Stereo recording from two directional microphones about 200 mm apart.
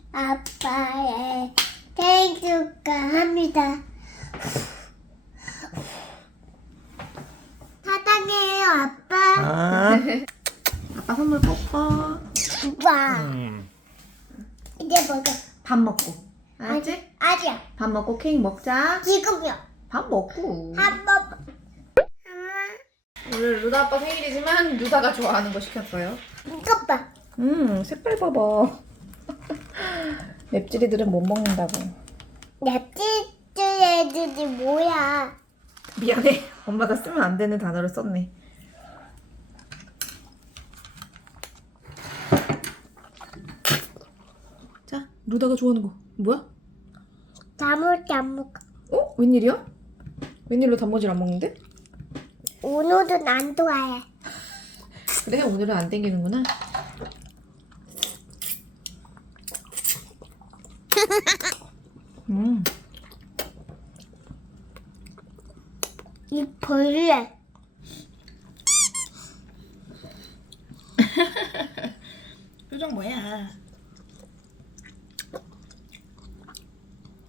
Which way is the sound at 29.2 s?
10° right (ahead or behind).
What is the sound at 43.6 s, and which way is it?
Dishes, 5° left (ahead or behind).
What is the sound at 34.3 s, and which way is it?
A child's voice, centre (ahead or behind).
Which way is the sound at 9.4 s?
15° right (ahead or behind).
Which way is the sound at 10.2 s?
55° right (ahead or behind).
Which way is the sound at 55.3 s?
50° right (ahead or behind).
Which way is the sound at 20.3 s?
15° left (ahead or behind).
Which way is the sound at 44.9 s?
35° right (ahead or behind).